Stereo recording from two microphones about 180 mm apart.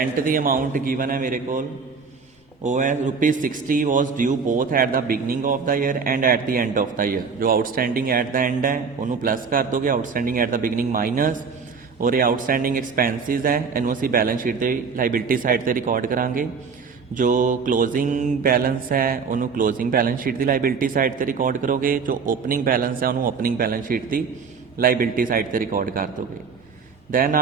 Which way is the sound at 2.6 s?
45° right (ahead or behind).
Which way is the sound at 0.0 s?
50° right (ahead or behind).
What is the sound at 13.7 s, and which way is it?
Mantra, 50° right (ahead or behind).